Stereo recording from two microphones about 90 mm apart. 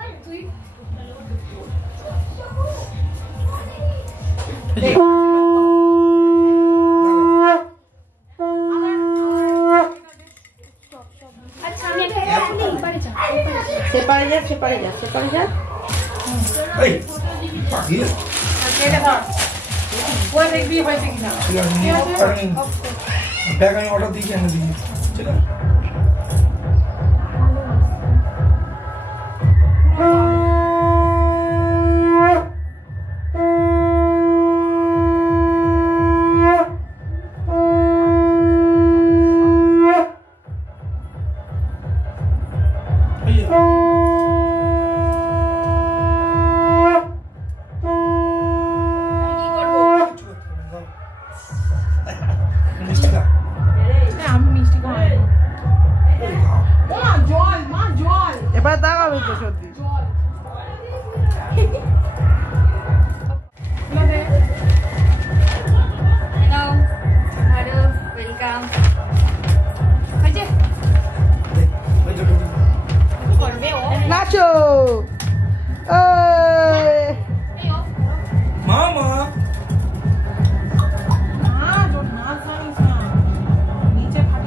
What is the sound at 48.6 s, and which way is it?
Shofar, 20° right (ahead or behind).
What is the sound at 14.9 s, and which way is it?
A woman's voice, 20° right (ahead or behind).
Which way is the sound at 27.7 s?
20° right (ahead or behind).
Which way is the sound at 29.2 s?
20° right (ahead or behind).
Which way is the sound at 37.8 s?
20° right (ahead or behind).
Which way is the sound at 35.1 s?
20° right (ahead or behind).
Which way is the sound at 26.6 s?
20° left (ahead or behind).